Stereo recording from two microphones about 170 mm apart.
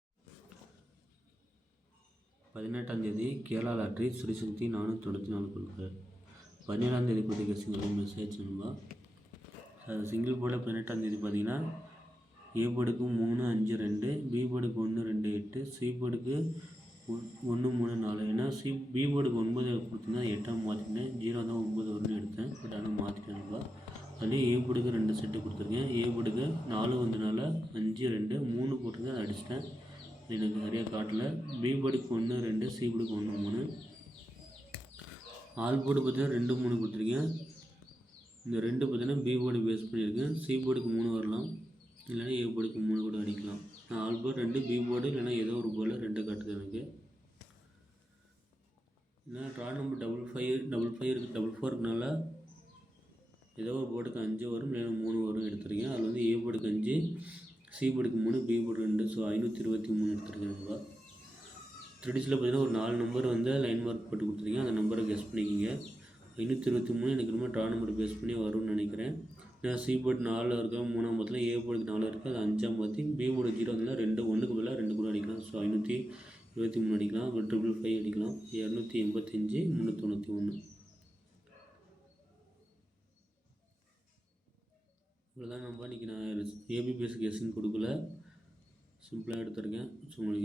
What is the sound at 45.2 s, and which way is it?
A man's voice, 5° right (ahead or behind).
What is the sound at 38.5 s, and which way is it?
A man's voice, 5° right (ahead or behind).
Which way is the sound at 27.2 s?
25° right (ahead or behind).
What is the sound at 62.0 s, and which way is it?
A man's voice, 5° right (ahead or behind).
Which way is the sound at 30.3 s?
20° right (ahead or behind).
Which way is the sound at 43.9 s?
5° right (ahead or behind).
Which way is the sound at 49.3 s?
5° right (ahead or behind).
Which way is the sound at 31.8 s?
20° right (ahead or behind).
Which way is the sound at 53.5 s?
5° right (ahead or behind).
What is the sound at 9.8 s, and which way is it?
Speech, 15° right (ahead or behind).